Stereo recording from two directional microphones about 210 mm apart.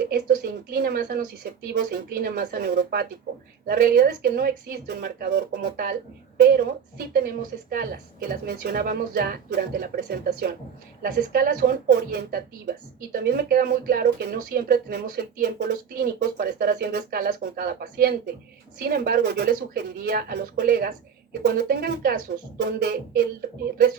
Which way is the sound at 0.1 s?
45° right (ahead or behind).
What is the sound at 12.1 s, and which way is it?
Speech, 50° right (ahead or behind).